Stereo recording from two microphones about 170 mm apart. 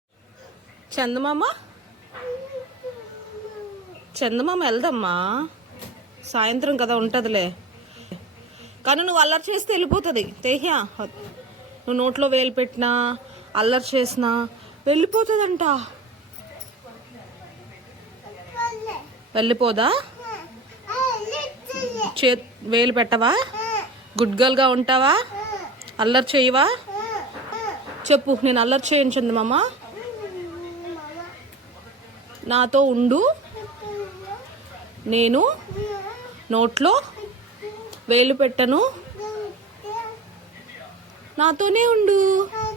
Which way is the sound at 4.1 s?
35° right (ahead or behind).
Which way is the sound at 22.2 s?
30° right (ahead or behind).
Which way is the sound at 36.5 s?
40° right (ahead or behind).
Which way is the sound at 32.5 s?
40° right (ahead or behind).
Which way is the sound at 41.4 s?
45° right (ahead or behind).